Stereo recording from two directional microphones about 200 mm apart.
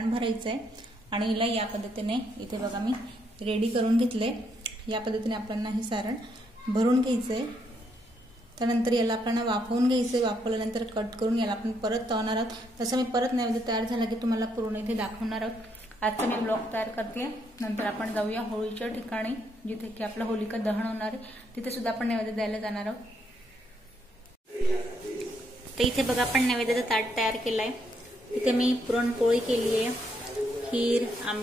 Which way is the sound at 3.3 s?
25° right (ahead or behind).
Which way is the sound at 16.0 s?
10° left (ahead or behind).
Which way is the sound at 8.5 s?
20° right (ahead or behind).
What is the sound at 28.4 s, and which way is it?
Speech, 5° right (ahead or behind).